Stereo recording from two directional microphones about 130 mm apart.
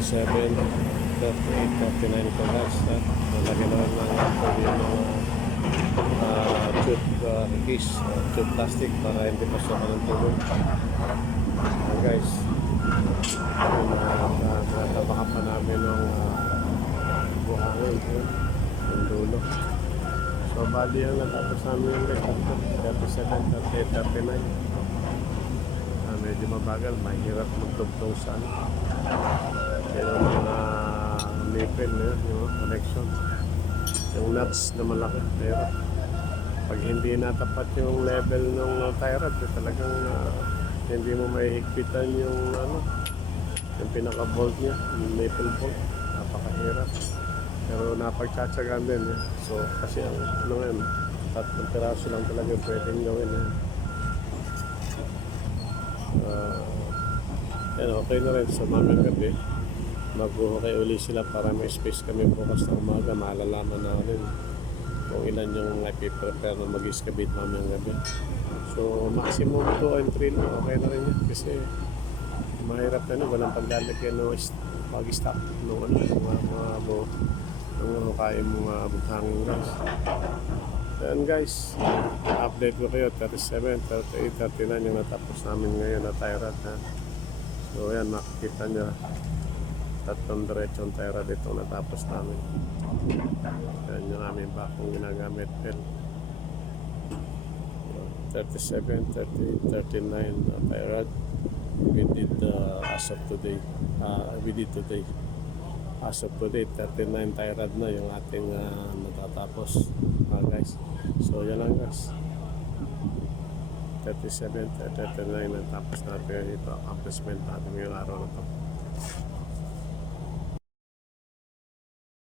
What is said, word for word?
seven, thirty-eight, thirty-nine ito guys. Nalagyan naman ng mga uh, tube uh, case, uh, tube plastic para hindi pasokan ng tubig. Uh, guys, natabakan pa namin ng uh, buhangin yung dulo. So bali yan, natapos namin yung guys dito, thirty-seven, thirty-eight, thirty-nine. Uh, medyo mabagal, mahirap magtugtong sa ano. Pero mga nipple na yun, yung connection. Yung nuts na malaki, pero pag hindi natapat yung level ng uh, tie rod, eh, talagang uh, hindi mo mahihigpitan yung ano, yung pinaka bolt niya, yung nipple bolt. Napakahirap. Pero napagtsatsagaan din eh. So kasi ang ano ngayon, tatlong piraso lang talaga pwedeng gawin eh. Uh, yan, okay na rin sa maming gabi. Mag-okay uli sila para may space kami bukas na umaga. Malalaman na rin kung ilan yung ipiprepare na mag-excavate maming gabi. So maximum two and three lang, okay na rin yan. Kasi mahirap na no, walang paglalagyan no, pag-stop no, ano, mga mga bo ang ano kaya mga buthangin guys. Then guys, update ko kayo, thirty-seven, thirty-eight, thirty-nine yung natapos namin ngayon na tie rod ha. So yan, makikita nyo tatlong diretsong tie rod itong natapos namin. Yan yung aming bakong ginagamit pen. thirty-seven, thirty-eight, thirty-nine uh, tie rod we did uh, as of today. Uh, we did today. As of today, thirty-nine tie rod na yung ating uh, natatapos uh, guys. So yan lang guys, thirty-seven, thirty-nine natapos natin ito, accomplishment natin ngayong araw na ito.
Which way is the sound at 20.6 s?
35° left (ahead or behind).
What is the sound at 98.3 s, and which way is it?
Speech, 40° left (ahead or behind).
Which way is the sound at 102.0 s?
35° left (ahead or behind).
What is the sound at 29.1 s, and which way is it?
Speech, 45° left (ahead or behind).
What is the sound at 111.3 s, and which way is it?
Speech, 45° left (ahead or behind).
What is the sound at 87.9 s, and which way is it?
Speech, 20° left (ahead or behind).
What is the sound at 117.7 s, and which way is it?
Speech, 20° left (ahead or behind).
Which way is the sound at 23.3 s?
35° left (ahead or behind).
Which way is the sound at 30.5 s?
20° left (ahead or behind).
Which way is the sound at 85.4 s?
35° left (ahead or behind).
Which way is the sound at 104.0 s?
40° left (ahead or behind).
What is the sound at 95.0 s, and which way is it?
Speech, 40° left (ahead or behind).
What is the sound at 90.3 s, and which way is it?
Speech, 25° left (ahead or behind).